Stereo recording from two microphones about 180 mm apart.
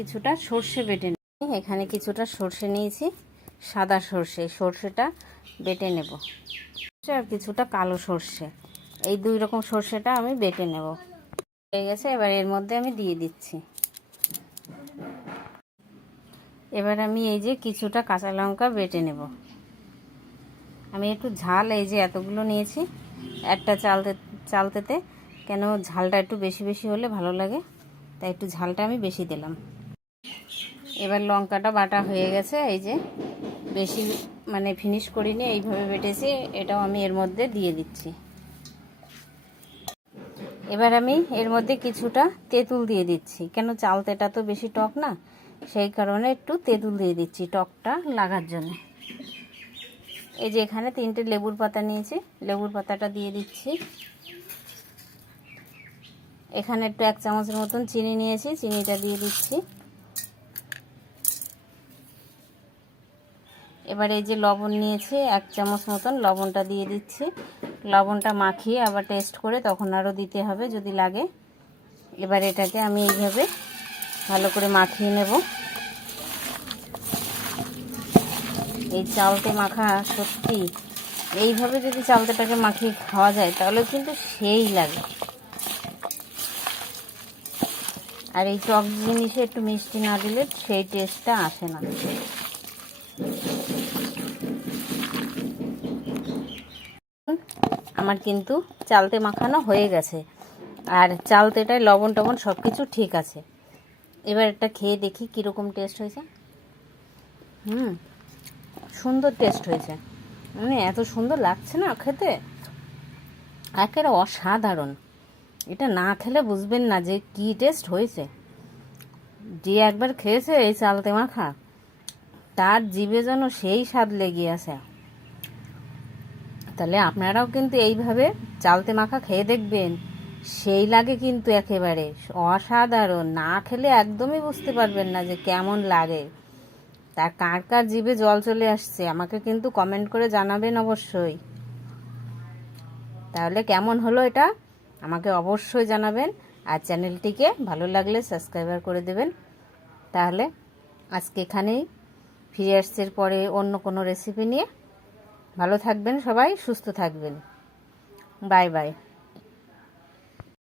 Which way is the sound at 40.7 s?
20° left (ahead or behind).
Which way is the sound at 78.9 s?
10° left (ahead or behind).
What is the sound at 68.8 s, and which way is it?
Speech, 10° left (ahead or behind).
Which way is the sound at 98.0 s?
10° left (ahead or behind).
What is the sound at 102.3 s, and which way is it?
A woman's voice, 15° left (ahead or behind).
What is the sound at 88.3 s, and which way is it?
Speech, 10° left (ahead or behind).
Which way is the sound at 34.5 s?
15° left (ahead or behind).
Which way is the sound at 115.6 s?
15° left (ahead or behind).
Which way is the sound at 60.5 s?
60° left (ahead or behind).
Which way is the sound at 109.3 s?
15° left (ahead or behind).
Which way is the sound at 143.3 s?
15° left (ahead or behind).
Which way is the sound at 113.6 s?
20° left (ahead or behind).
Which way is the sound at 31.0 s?
20° left (ahead or behind).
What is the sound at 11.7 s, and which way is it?
Speech, 25° left (ahead or behind).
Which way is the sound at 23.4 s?
20° left (ahead or behind).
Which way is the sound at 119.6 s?
15° left (ahead or behind).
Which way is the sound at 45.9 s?
15° left (ahead or behind).